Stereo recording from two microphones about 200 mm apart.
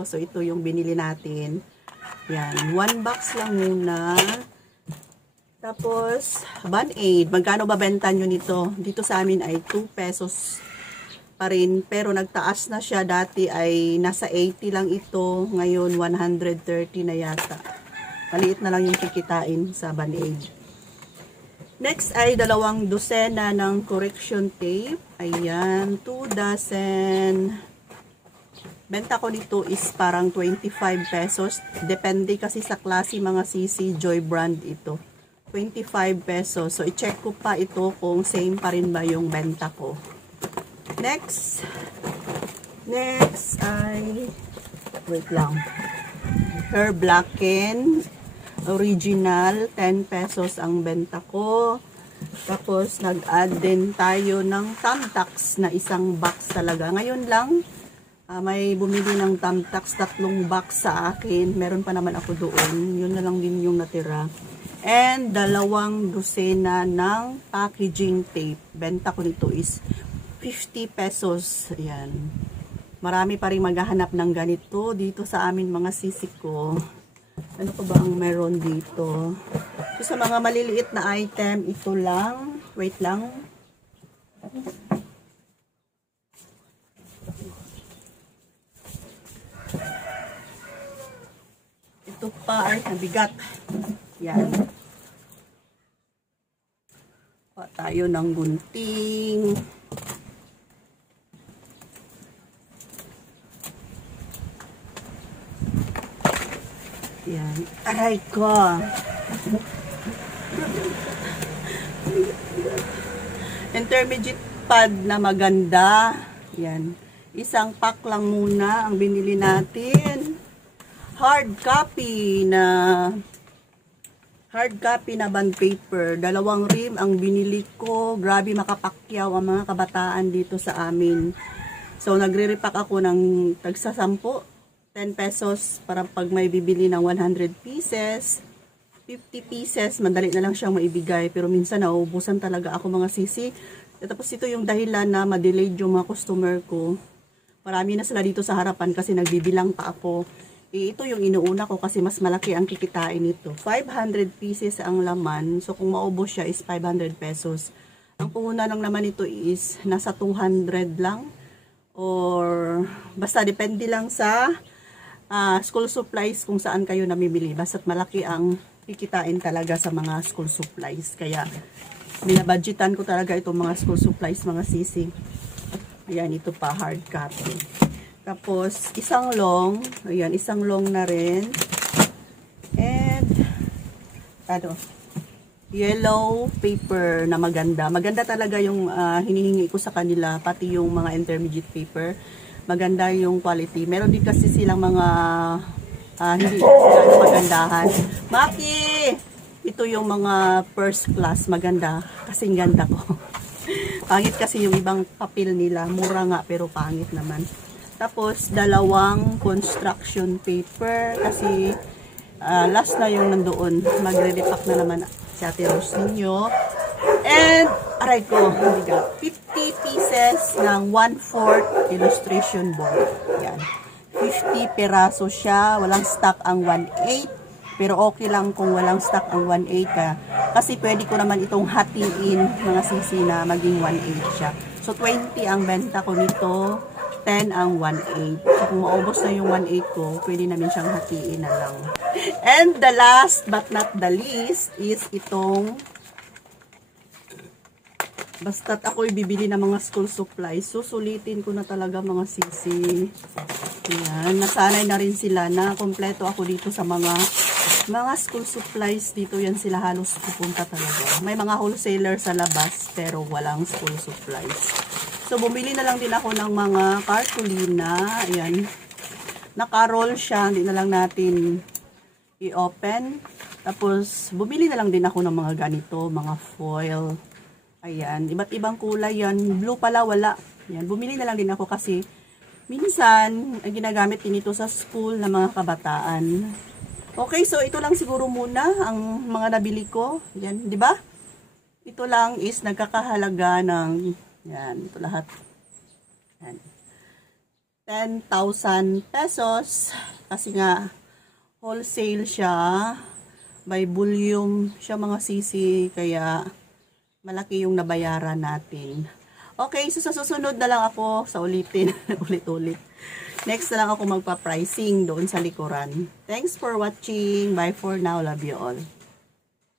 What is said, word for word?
So, ito yung binili natin. Yan. One box lang muna. Tapos, Band-Aid. Magkano babenta nyo nito? Dito sa amin ay two pesos pa rin. Pero nagtaas na siya. Dati ay nasa eighty lang ito. Ngayon, one hundred thirty na yata. Maliit na lang yung kikitain sa Band-Aid. Next ay dalawang dosena ng correction tape. Ayan. Two dozen. Benta ko nito is parang twenty-five pesos. Depende kasi sa klase mga Sisi Joy brand ito. twenty-five pesos. So, i-check ko pa ito kung same pa rin ba yung benta ko. Next. Next ay wait lang. Hair Blacken. Original. ten pesos ang benta ko. Tapos, nag-add din tayo ng Thumbtacks na isang box talaga. Ngayon lang, Uh, may bumili ng Thumbtacks, tatlong box sa akin. Meron pa naman ako doon. Yun na lang din yung natira. And dalawang dosena ng packaging tape. Benta ko nito is fifty pesos. Ayan. Marami pa rin maghahanap ng ganito dito sa amin mga sisi ko. Ano pa ba ang meron dito? So, sa mga maliliit na item, ito lang. Wait lang. Ito pa ay nabigat. Yan. Pa tayo ng gunting. Yan. Aray ko. Intermediate pad na maganda. Yan. Isang pack lang muna ang binili natin. Hard copy na hard copy na bond paper. Dalawang rim ang binili ko. Grabe makapakyaw ang mga kabataan dito sa amin. So nagre-repack ako ng tagsasampo. ten pesos para pag may bibili ng one hundred pieces. fifty pieces. Madali na lang siyang maibigay. Pero minsan nauubusan talaga ako mga sisi. Tapos ito yung dahilan na ma-delayed yung mga customer ko. Marami na sila dito sa harapan kasi nagbibilang pa ako. Ito yung inuuna ko kasi mas malaki ang kikitain nito. five hundred pieces ang laman. So, kung maubos siya is five hundred pesos. Ang puhunan ng laman nito is nasa two hundred lang. or basta depende lang sa uh, school supplies kung saan kayo namimili. Basta't malaki ang kikitain talaga sa mga school supplies. Kaya binabudgetan ko talaga itong mga school supplies, mga sisi. Ayan, ito pa, hard copy. Tapos, isang long. Ayan, isang long na rin. And, ano, yellow paper na maganda. Maganda talaga yung uh, hinihingi ko sa kanila, pati yung mga intermediate paper. Maganda yung quality. Meron din kasi silang mga uh, hindi sila magandahan. Maki! Ito yung mga first class. Maganda. Kasing ganda ko. Pangit kasi yung ibang papel nila. Mura nga pero pangit naman. Tapos, dalawang construction paper. Kasi uh, last na yung nandoon. Magre-repack na naman si Ate Rose ninyo. And, aray ko, fifty pieces ng one fourth illustration board. Yan. fifty peraso siya. Walang stock ang one eighth. Pero okay lang kung walang stock ang one eighth. Ka. Kasi pwede ko naman itong hatiin mga sisi na maging one eighth siya. So, twenty ang benta ko nito. ten ang one eighth. So, kung maubos na yung one eighth ko, pwede namin siyang hatiin na lang. And the last but not the least is itong basta't ako'y bibili ng mga school supplies. Susulitin ko na talaga mga sisi. Yan. Nasanay na rin sila na kompleto ako dito sa mga mga school supplies. Dito yan sila halos pupunta talaga. May mga wholesaler sa labas pero walang school supplies. So, bumili na lang din ako ng mga cartolina. Ayan. Naka-roll siya. Hindi na lang natin i-open. Tapos, bumili na lang din ako ng mga ganito. Mga foil. Ayan. Iba't ibang kulay yan. Blue pala, wala. Ayan. Bumili na lang din ako kasi minsan, ang ginagamit din ito sa school ng mga kabataan. Okay, so ito lang siguro muna ang mga nabili ko. Ayan. Diba? Ito lang is nagkakahalaga ng yan, ito lahat. Yan. ten thousand pesos. Kasi nga, wholesale siya. By volume siya mga sisi. Kaya, malaki yung nabayaran natin. Okay, so sa susunod na lang ako sa ulitin. Ulit-ulit. Next na lang ako magpa-pricing doon sa likuran. Thanks for watching. Bye for now. Love you all.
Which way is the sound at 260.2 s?
20° right (ahead or behind).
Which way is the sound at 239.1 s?
5° left (ahead or behind).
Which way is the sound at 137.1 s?
5° left (ahead or behind).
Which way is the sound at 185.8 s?
5° left (ahead or behind).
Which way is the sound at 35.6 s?
Centre (ahead or behind).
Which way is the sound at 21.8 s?
5° right (ahead or behind).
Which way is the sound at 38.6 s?
5° left (ahead or behind).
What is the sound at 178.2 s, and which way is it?
Speech, centre (ahead or behind).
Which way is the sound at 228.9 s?
10° left (ahead or behind).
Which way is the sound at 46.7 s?
5° right (ahead or behind).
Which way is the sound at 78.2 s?
10° right (ahead or behind).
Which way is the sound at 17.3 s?
10° right (ahead or behind).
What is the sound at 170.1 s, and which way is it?
Speech, 10° left (ahead or behind).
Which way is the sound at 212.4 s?
10° left (ahead or behind).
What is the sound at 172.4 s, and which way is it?
Speech, 5° left (ahead or behind).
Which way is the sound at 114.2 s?
5° left (ahead or behind).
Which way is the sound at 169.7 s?
10° right (ahead or behind).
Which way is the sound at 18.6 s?
5° left (ahead or behind).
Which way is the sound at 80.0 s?
Centre (ahead or behind).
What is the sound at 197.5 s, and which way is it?
Speech, 5° left (ahead or behind).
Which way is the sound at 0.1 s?
5° left (ahead or behind).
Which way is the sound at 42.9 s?
15° right (ahead or behind).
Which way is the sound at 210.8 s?
10° left (ahead or behind).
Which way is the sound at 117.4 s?
5° left (ahead or behind).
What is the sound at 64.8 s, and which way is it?
Speech, 5° right (ahead or behind).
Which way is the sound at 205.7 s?
5° left (ahead or behind).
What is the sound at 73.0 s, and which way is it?
A woman's voice, 5° left (ahead or behind).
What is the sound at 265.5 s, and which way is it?
Speech, centre (ahead or behind).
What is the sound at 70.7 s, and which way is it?
A woman's voice, centre (ahead or behind).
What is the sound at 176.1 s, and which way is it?
Speech, 5° left (ahead or behind).